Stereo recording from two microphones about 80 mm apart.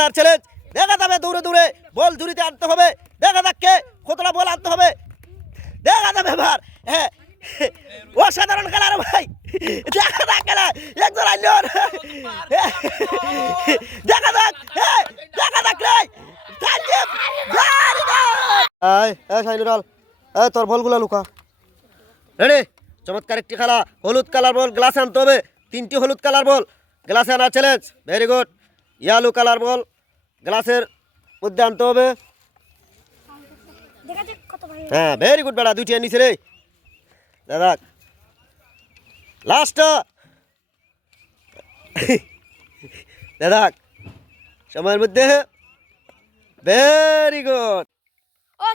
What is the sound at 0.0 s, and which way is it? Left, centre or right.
A man's voice, right.